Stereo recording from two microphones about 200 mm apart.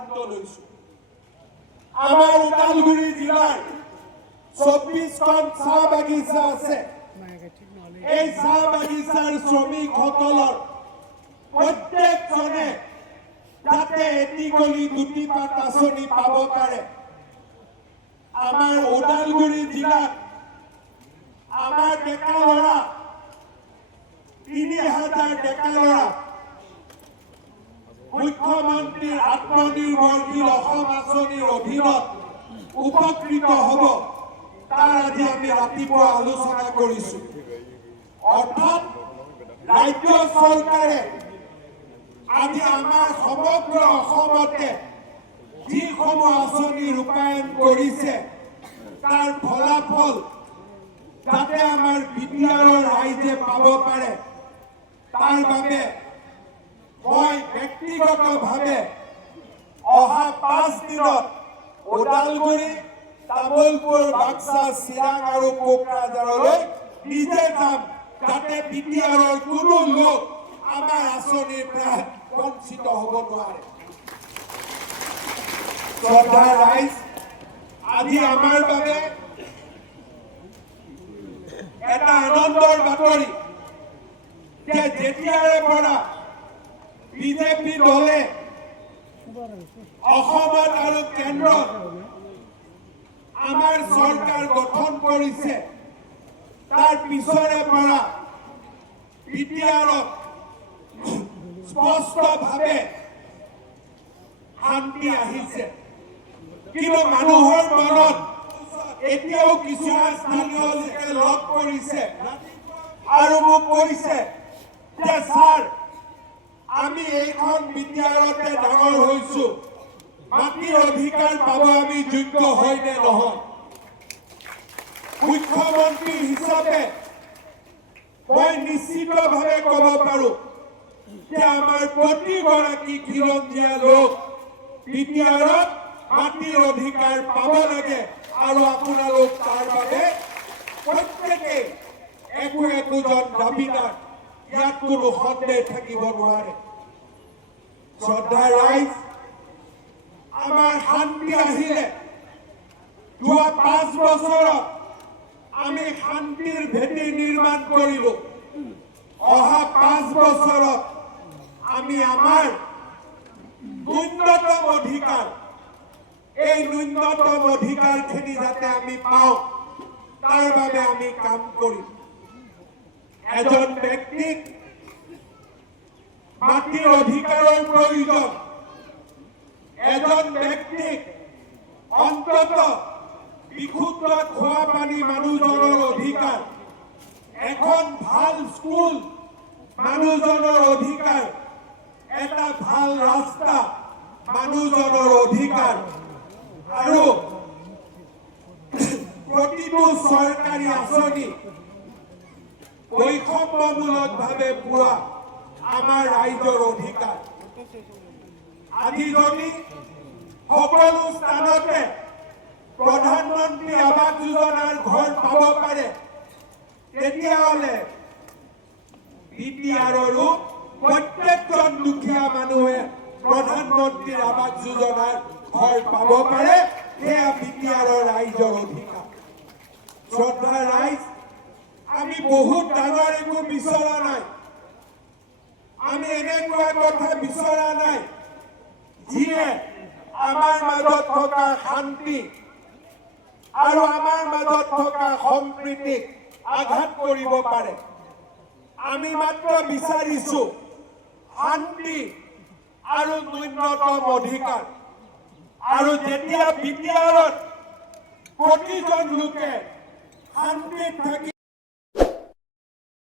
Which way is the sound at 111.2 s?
40° right (ahead or behind).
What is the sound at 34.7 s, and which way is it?
A man's voice, 60° right (ahead or behind).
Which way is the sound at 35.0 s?
35° right (ahead or behind).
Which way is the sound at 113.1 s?
15° right (ahead or behind).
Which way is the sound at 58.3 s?
25° right (ahead or behind).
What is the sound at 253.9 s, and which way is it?
A man's voice, 25° right (ahead or behind).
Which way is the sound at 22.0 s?
60° right (ahead or behind).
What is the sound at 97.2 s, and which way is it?
A man's voice, 40° right (ahead or behind).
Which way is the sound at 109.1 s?
40° right (ahead or behind).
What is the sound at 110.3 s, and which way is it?
A man's voice, 50° right (ahead or behind).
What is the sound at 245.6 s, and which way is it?
A man's voice, 25° left (ahead or behind).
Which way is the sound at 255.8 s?
5° left (ahead or behind).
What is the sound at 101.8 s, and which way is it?
A man's voice, 40° right (ahead or behind).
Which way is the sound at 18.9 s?
35° right (ahead or behind).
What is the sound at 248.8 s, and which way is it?
A man's voice, 25° left (ahead or behind).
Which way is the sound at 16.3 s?
55° right (ahead or behind).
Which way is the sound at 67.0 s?
15° right (ahead or behind).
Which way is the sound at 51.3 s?
40° right (ahead or behind).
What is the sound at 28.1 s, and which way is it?
A man's voice, 45° right (ahead or behind).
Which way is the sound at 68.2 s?
35° right (ahead or behind).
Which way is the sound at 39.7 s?
25° right (ahead or behind).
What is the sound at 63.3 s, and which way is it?
A man's voice, 45° left (ahead or behind).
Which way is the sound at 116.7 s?
15° right (ahead or behind).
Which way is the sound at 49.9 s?
65° right (ahead or behind).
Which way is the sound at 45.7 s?
35° right (ahead or behind).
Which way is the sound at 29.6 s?
55° right (ahead or behind).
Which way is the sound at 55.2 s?
40° right (ahead or behind).